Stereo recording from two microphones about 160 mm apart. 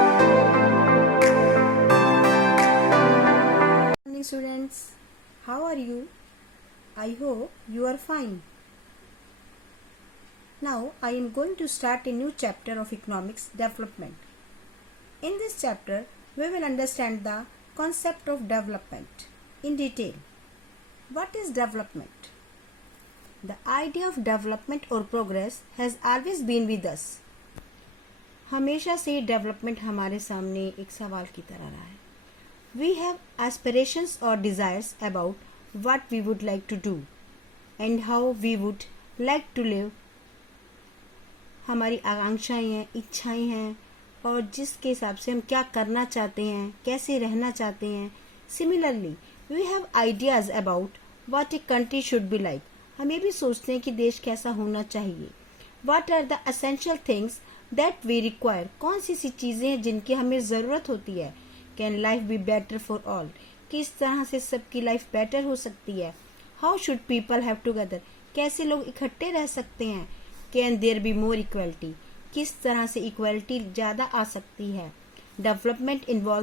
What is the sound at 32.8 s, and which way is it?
Speech, 50° left (ahead or behind).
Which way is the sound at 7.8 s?
35° left (ahead or behind).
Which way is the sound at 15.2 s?
60° left (ahead or behind).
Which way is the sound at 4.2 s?
60° left (ahead or behind).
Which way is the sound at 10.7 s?
35° left (ahead or behind).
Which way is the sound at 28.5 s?
50° left (ahead or behind).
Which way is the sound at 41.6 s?
45° left (ahead or behind).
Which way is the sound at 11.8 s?
45° left (ahead or behind).